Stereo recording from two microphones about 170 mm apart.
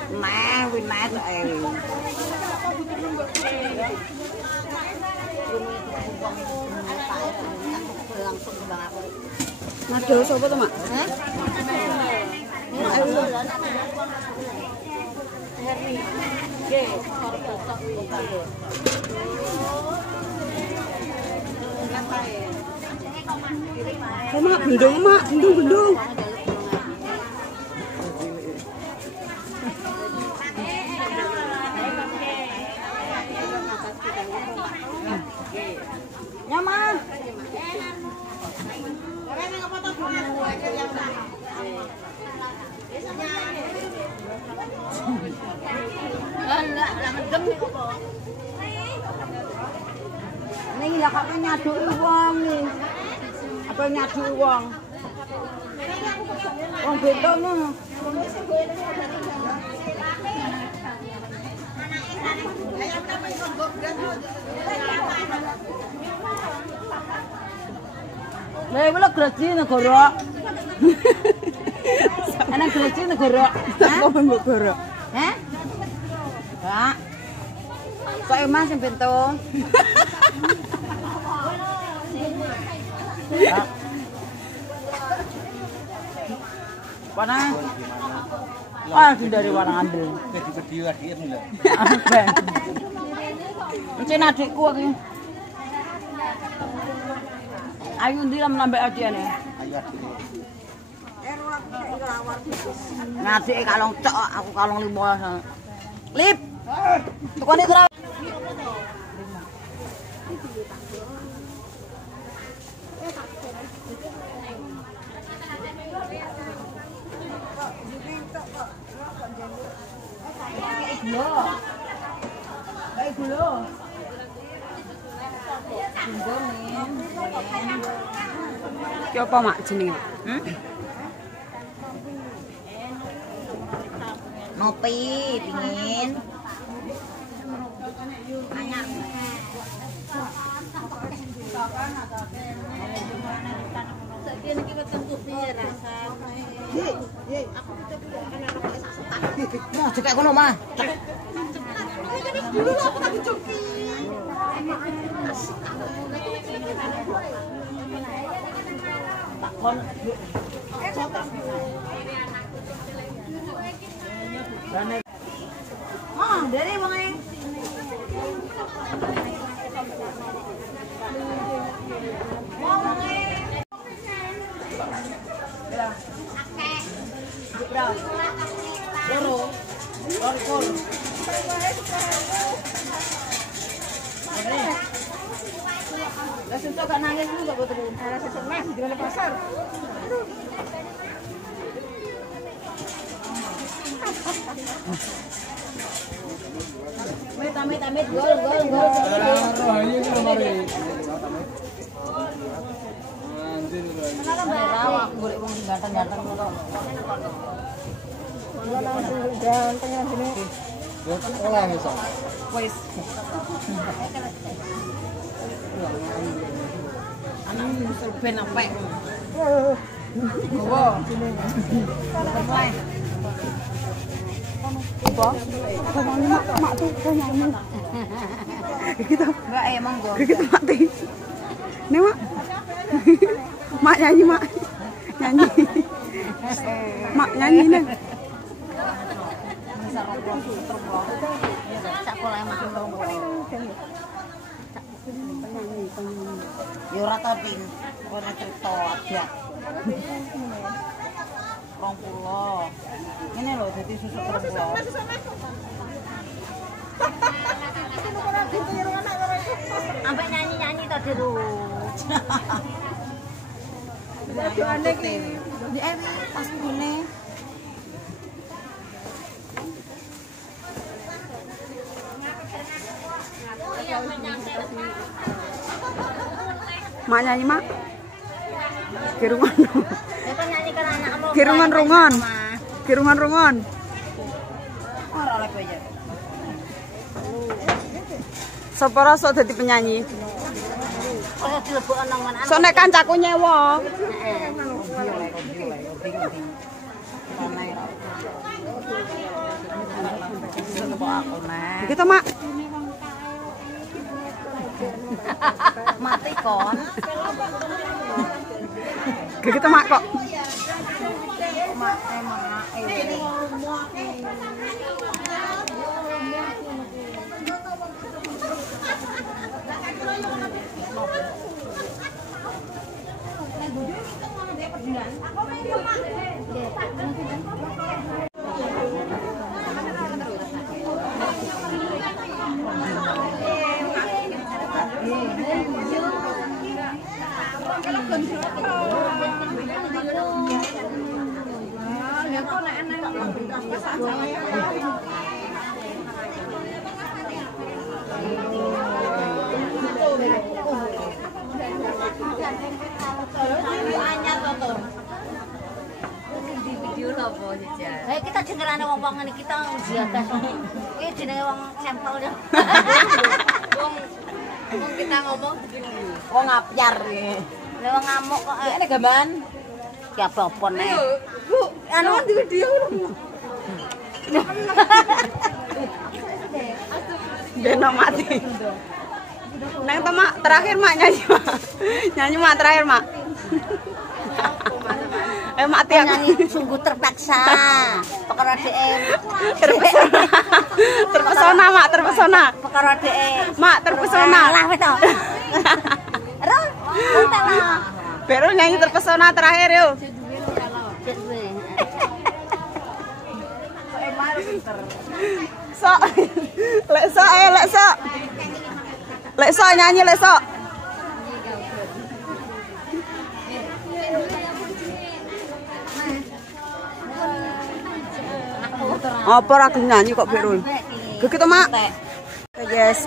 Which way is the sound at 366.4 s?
20° left (ahead or behind).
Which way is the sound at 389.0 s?
5° right (ahead or behind).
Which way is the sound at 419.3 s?
5° left (ahead or behind).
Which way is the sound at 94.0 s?
Centre (ahead or behind).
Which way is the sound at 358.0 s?
Centre (ahead or behind).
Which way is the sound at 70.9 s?
35° left (ahead or behind).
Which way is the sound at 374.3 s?
10° left (ahead or behind).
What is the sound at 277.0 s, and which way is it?
A woman's voice, 10° left (ahead or behind).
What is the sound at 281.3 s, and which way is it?
A man's voice, 10° left (ahead or behind).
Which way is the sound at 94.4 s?
20° right (ahead or behind).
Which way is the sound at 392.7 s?
10° left (ahead or behind).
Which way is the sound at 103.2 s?
15° left (ahead or behind).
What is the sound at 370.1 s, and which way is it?
Speech, 10° left (ahead or behind).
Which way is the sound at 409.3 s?
Centre (ahead or behind).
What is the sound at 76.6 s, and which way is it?
A man's voice, 10° left (ahead or behind).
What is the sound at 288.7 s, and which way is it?
Speech, 10° left (ahead or behind).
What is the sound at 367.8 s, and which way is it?
Speech, 10° left (ahead or behind).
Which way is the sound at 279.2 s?
15° left (ahead or behind).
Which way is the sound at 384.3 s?
Centre (ahead or behind).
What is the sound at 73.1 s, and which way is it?
A man's voice, 10° left (ahead or behind).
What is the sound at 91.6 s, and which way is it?
Speech, 25° left (ahead or behind).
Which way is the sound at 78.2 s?
10° left (ahead or behind).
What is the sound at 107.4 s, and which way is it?
A woman's voice, 15° left (ahead or behind).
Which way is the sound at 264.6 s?
20° left (ahead or behind).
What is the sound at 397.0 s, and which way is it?
A man's voice, 5° left (ahead or behind).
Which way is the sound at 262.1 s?
20° left (ahead or behind).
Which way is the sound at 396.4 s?
15° left (ahead or behind).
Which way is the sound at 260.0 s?
10° left (ahead or behind).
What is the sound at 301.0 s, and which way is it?
Speech, 15° left (ahead or behind).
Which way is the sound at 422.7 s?
15° left (ahead or behind).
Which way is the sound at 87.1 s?
20° left (ahead or behind).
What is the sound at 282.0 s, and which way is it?
Speech, 10° left (ahead or behind).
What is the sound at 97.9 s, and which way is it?
A woman's voice, 10° left (ahead or behind).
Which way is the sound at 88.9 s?
15° left (ahead or behind).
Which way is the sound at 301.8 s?
Centre (ahead or behind).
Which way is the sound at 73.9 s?
30° left (ahead or behind).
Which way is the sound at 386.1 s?
15° left (ahead or behind).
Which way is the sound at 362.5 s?
5° left (ahead or behind).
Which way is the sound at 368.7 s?
25° left (ahead or behind).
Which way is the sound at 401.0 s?
10° left (ahead or behind).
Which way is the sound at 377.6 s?
5° left (ahead or behind).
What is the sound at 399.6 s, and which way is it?
Vehicle, centre (ahead or behind).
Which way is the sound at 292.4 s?
5° left (ahead or behind).